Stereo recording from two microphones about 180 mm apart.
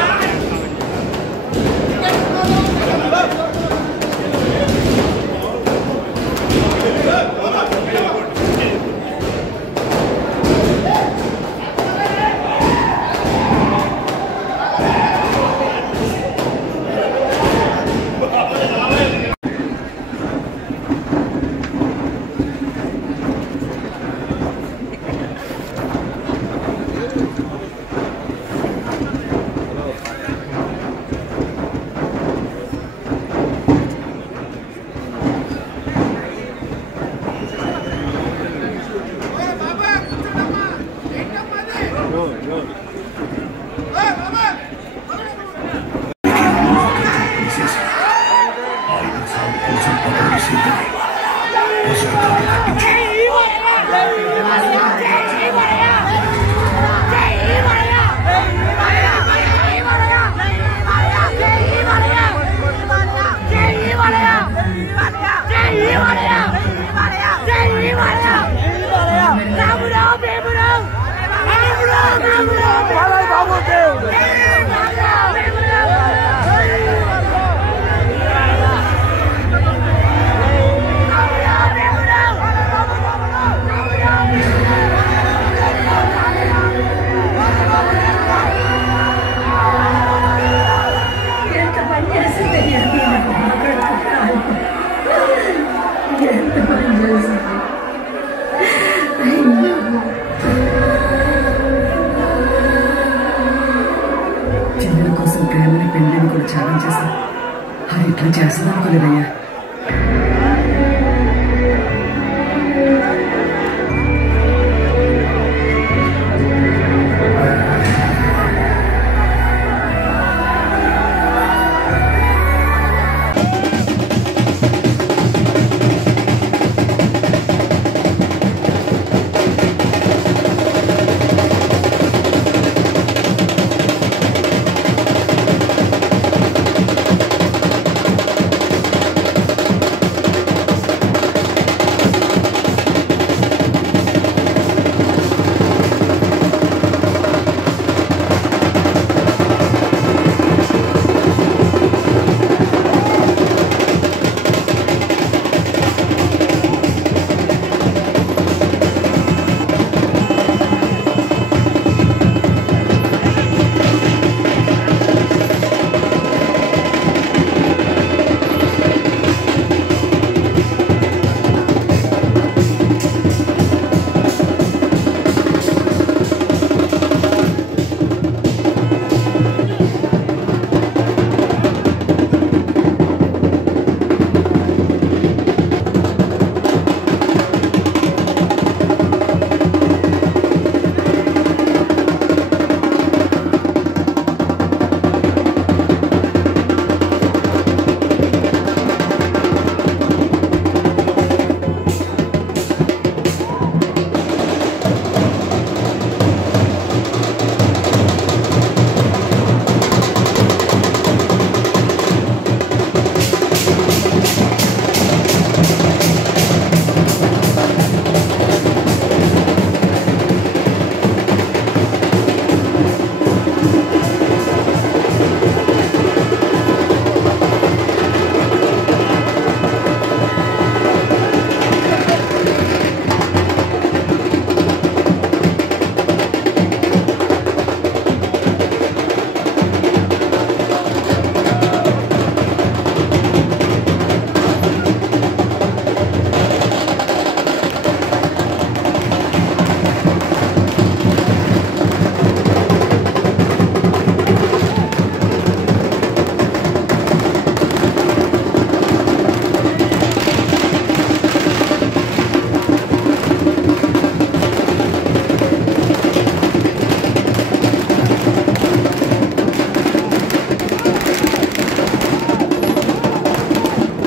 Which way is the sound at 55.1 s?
40° left (ahead or behind).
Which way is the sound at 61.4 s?
20° left (ahead or behind).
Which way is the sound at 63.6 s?
10° right (ahead or behind).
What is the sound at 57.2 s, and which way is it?
Music, 35° left (ahead or behind).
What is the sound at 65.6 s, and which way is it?
Crowd, centre (ahead or behind).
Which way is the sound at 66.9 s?
10° right (ahead or behind).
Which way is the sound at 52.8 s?
40° left (ahead or behind).